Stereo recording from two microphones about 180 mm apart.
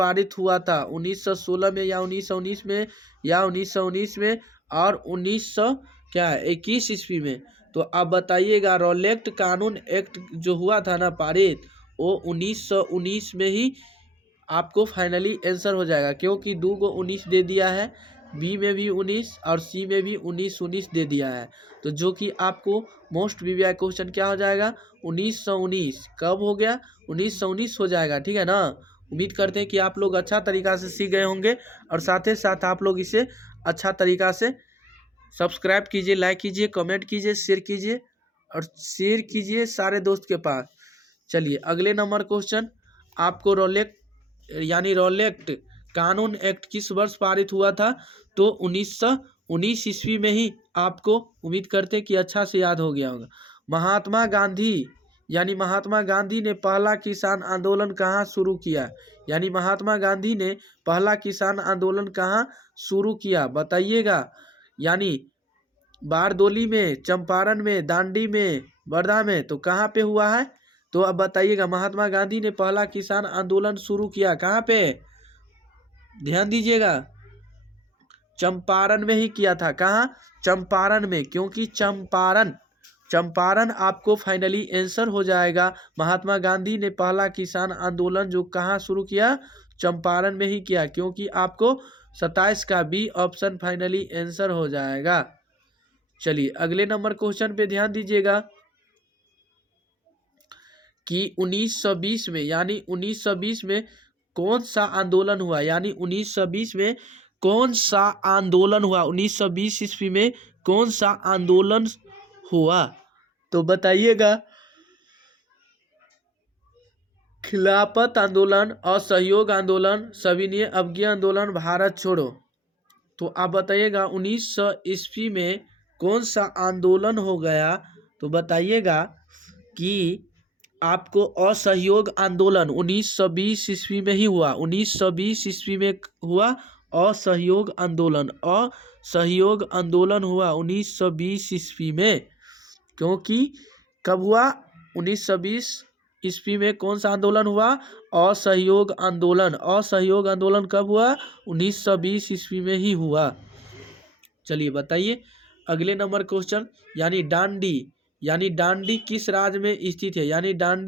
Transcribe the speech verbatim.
पारित हुआ था उन्नीस सौ सोलह में या उन्नीस सौ उन्नीस में या उन्नीस सौ उन्नीस में और उन्नीस सौ क्या है इक्कीस ईस्वी में। तो अब बताइएगा रॉलेट कानून एक्ट जो हुआ था ना पारित वो उन्नीस सौ उन्नीस में ही आपको फाइनली आंसर हो जाएगा, क्योंकि दो को उन्नीस दे दिया है, बी में भी उन्नीस और सी में भी उन्नीस उन्नीस दे दिया है। तो जो कि आपको मोस्ट वीवीआई क्वेश्चन क्या हो जाएगा उन्नीस सौ उन्नीस कब हो गया उन्नीस सौ उन्नीस हो जाएगा। ठीक है ना। उम्मीद करते हैं कि आप लोग अच्छा तरीका से सीख गए होंगे और साथ ही साथ आप लोग इसे अच्छा तरीका से सब्सक्राइब कीजिए, लाइक कीजिए, कमेंट कीजिए, शेयर कीजिए और शेयर कीजिए सारे दोस्त के पास। चलिए अगले नंबर क्वेश्चन आपको रॉलेट यानी रॉलेट कानून एक्ट किस वर्ष पारित हुआ था, तो उन्नीस सौ उन्नीस ईस्वी में ही आपको उम्मीद करते हैं कि अच्छा से याद हो गया होगा। महात्मा गांधी यानी महात्मा गांधी ने पहला किसान आंदोलन कहाँ शुरू किया, यानी महात्मा गांधी ने पहला किसान आंदोलन कहाँ शुरू किया बताइएगा। यानी बारदोली में, चंपारण में, दांडी में, वर्धा में, तो कहाँ पे हुआ है तो अब बताइएगा। महात्मा गांधी ने पहला किसान आंदोलन शुरू किया कहाँ पे, ध्यान दीजिएगा, चंपारण में ही किया था। कहाँ, चंपारण में, क्योंकि चंपारण चंपारण आपको फाइनली आंसर हो जाएगा। महात्मा गांधी ने पहला किसान आंदोलन जो कहाँ शुरू किया, चंपारण में ही किया, क्योंकि आपको सत्ताईस का बी ऑप्शन फाइनली आंसर हो जाएगा। चलिए अगले नंबर क्वेश्चन पे ध्यान दीजिएगा कि उन्नीस सौ बीस में यानी उन्नीस सौ बीस में कौन सा आंदोलन हुआ, यानी उन्नीस सौ बीस में कौन सा आंदोलन हुआ, उन्नीस सौ बीस ईस्वी में कौन सा आंदोलन हुआ तो बताइएगा। खिलाफत आंदोलन, असहयोग आंदोलन, सविनय अवज्ञा आंदोलन, भारत छोड़ो। तो आप बताइएगा उन्नीस सौ ईस्वी में कौन सा आंदोलन हो गया तो बताइएगा कि आपको असहयोग आंदोलन उन्नीस सौ बीस ईस्वी में ही हुआ। उन्नीस सौ बीस ईस्वी में हुआ असहयोग आंदोलन, असहयोग आंदोलन हुआ उन्नीस सौ बीस ईस्वी में। क्योंकि कब हुआ, उन्नीस सौ बीस ईस्वी में कौन सा आंदोलन हुआ, असहयोग आंदोलन। असहयोग आंदोलन कब हुआ, उन्नीस सौ बीस ईस्वी में ही हुआ। चलिए बताइए अगले नंबर क्वेश्चन, यानी दांडी यानी दांडी किस राज्य में स्थित है, यानी दांडी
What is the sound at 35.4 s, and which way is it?
A man's voice, 5° right (ahead or behind).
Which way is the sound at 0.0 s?
20° right (ahead or behind).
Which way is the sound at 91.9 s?
25° right (ahead or behind).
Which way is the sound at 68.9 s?
20° right (ahead or behind).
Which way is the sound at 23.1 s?
25° right (ahead or behind).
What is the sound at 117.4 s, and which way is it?
Speech, 25° right (ahead or behind).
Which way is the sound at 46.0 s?
35° right (ahead or behind).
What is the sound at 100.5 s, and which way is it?
Speech, 25° right (ahead or behind).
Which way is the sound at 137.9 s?
40° right (ahead or behind).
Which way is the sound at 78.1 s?
35° right (ahead or behind).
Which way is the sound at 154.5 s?
30° right (ahead or behind).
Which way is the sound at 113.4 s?
20° right (ahead or behind).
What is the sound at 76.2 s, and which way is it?
Speech, 35° right (ahead or behind).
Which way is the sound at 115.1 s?
25° right (ahead or behind).